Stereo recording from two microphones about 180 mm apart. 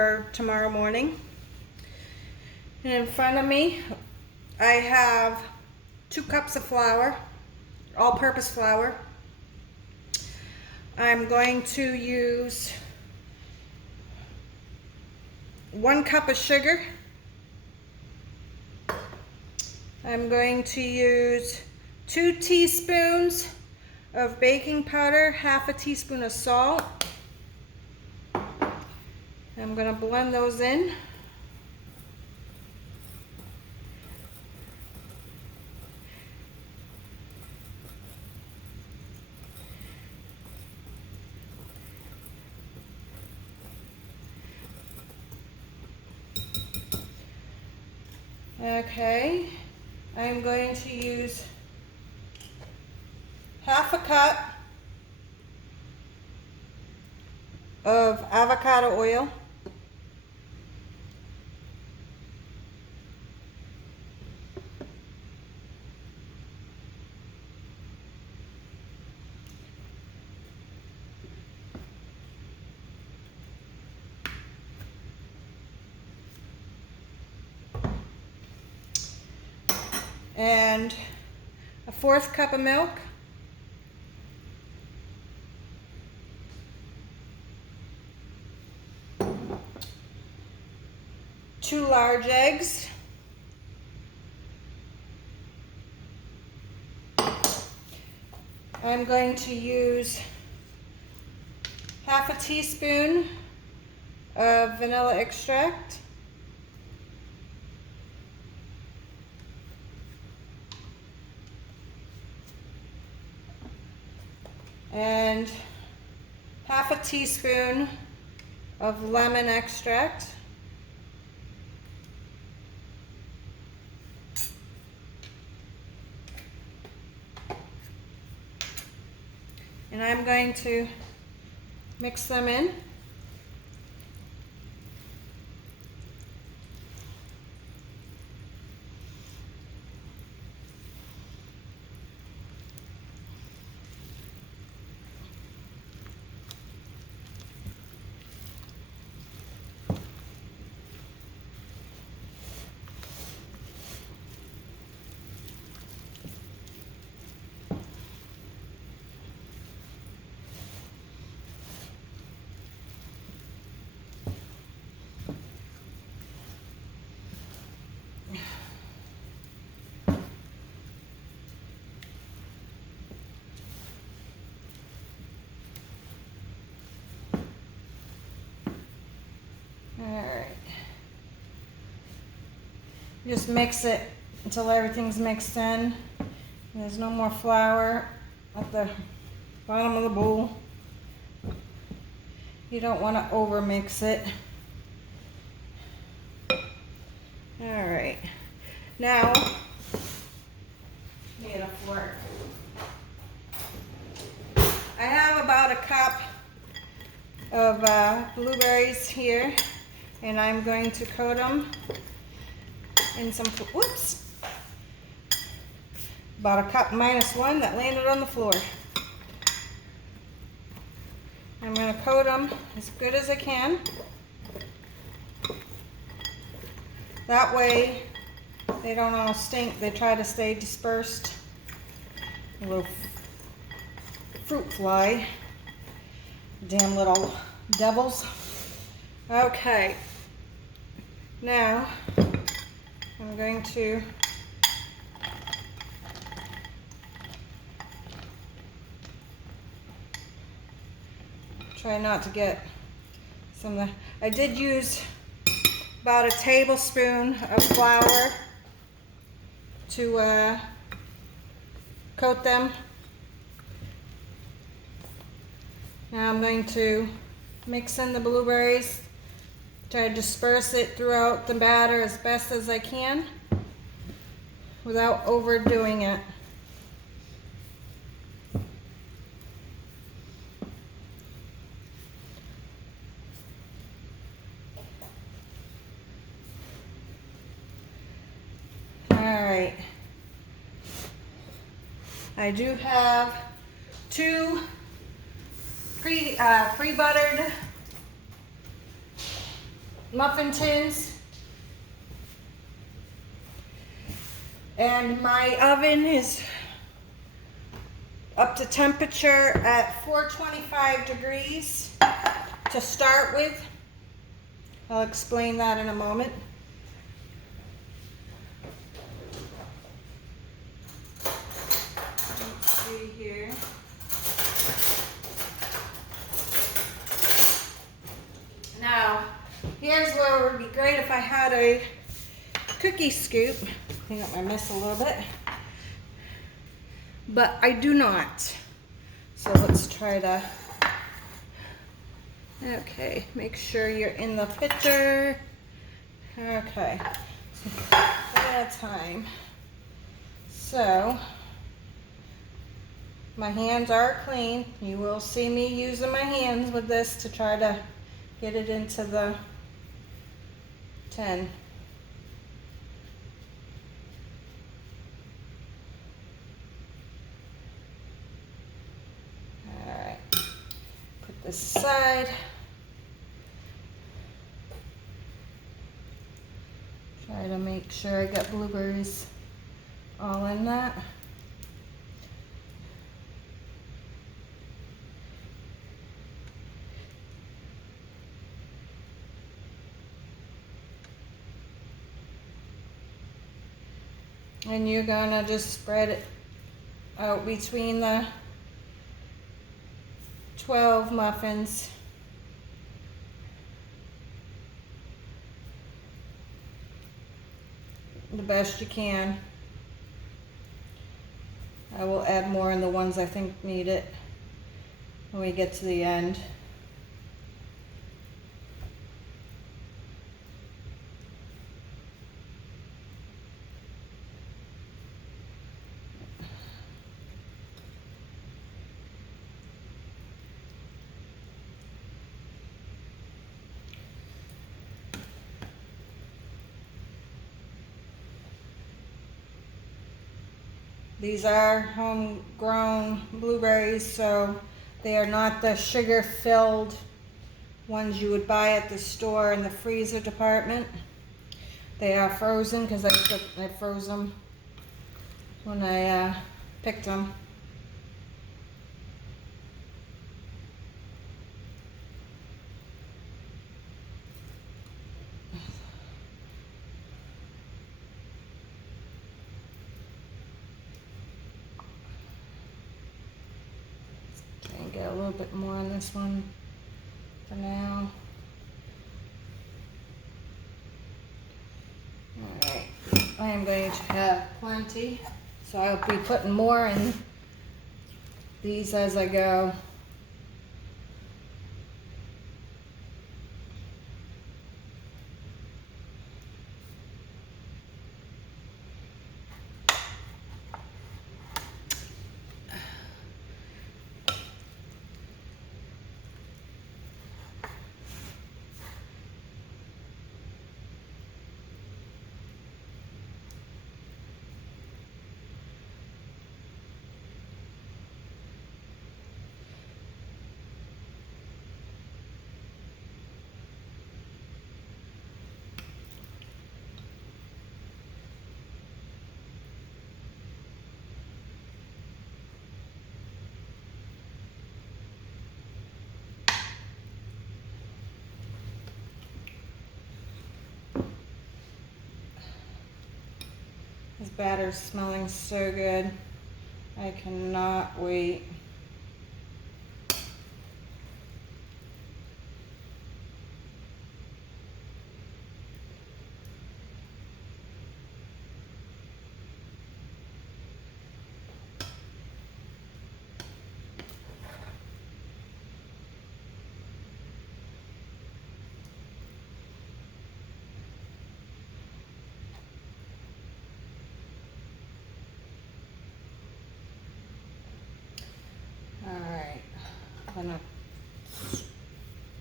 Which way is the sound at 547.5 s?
30° left (ahead or behind).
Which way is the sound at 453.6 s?
25° left (ahead or behind).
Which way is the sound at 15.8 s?
60° left (ahead or behind).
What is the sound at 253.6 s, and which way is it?
A woman's voice, 30° left (ahead or behind).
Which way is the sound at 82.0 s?
50° left (ahead or behind).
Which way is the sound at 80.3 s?
35° left (ahead or behind).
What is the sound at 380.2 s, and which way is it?
Speech, 20° left (ahead or behind).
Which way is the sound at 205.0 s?
55° left (ahead or behind).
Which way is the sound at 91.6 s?
35° left (ahead or behind).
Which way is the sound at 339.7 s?
35° left (ahead or behind).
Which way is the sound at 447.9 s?
35° left (ahead or behind).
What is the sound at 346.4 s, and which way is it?
Speech, 45° left (ahead or behind).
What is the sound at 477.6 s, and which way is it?
Dishes, 30° left (ahead or behind).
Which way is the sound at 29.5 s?
55° left (ahead or behind).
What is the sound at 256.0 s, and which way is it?
A woman's voice, 40° left (ahead or behind).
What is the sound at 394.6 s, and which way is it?
Speech, 30° left (ahead or behind).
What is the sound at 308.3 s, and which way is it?
A woman's voice, 40° left (ahead or behind).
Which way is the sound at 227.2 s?
35° left (ahead or behind).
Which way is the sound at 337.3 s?
65° left (ahead or behind).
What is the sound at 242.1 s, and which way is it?
Cutlery, centre (ahead or behind).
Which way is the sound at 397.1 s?
30° left (ahead or behind).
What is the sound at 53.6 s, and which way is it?
A woman's voice, 35° left (ahead or behind).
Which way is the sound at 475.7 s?
30° left (ahead or behind).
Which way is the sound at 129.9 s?
55° left (ahead or behind).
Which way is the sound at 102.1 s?
40° left (ahead or behind).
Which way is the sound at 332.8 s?
45° left (ahead or behind).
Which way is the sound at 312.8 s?
35° left (ahead or behind).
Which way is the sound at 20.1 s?
55° left (ahead or behind).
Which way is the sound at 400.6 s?
40° left (ahead or behind).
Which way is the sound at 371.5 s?
30° left (ahead or behind).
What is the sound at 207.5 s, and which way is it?
Cutlery, 35° left (ahead or behind).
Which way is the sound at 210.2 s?
45° left (ahead or behind).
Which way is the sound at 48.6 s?
45° left (ahead or behind).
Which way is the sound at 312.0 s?
Centre (ahead or behind).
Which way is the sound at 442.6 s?
35° left (ahead or behind).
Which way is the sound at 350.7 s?
30° left (ahead or behind).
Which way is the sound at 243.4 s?
30° left (ahead or behind).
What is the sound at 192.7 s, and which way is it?
Speech, 25° left (ahead or behind).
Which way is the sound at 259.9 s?
35° left (ahead or behind).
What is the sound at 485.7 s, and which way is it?
Dishes, 35° left (ahead or behind).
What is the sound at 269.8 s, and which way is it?
A woman's voice, 30° left (ahead or behind).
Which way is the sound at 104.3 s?
40° left (ahead or behind).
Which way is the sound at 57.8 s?
35° left (ahead or behind).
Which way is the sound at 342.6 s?
65° left (ahead or behind).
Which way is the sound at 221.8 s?
35° left (ahead or behind).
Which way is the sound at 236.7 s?
30° left (ahead or behind).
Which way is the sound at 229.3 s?
35° left (ahead or behind).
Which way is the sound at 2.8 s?
55° left (ahead or behind).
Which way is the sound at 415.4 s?
35° left (ahead or behind).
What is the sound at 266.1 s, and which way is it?
A woman's voice, 35° left (ahead or behind).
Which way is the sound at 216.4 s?
40° left (ahead or behind).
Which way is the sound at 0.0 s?
65° left (ahead or behind).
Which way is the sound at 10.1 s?
60° left (ahead or behind).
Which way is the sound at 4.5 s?
60° left (ahead or behind).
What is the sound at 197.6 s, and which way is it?
Speech, 45° left (ahead or behind).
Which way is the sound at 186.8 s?
25° left (ahead or behind).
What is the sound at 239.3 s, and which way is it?
A woman's voice, 40° left (ahead or behind).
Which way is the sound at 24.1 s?
60° left (ahead or behind).